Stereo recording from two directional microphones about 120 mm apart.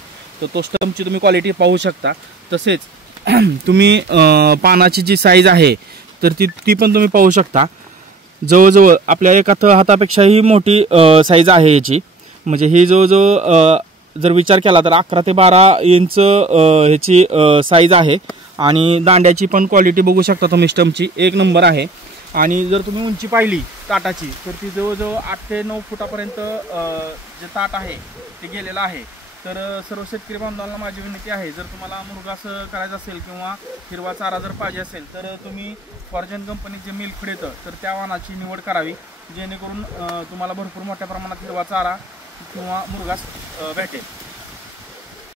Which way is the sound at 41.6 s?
10° right (ahead or behind).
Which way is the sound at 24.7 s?
15° right (ahead or behind).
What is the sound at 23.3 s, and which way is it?
Speech, 15° right (ahead or behind).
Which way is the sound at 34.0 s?
10° right (ahead or behind).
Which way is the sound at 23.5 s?
Centre (ahead or behind).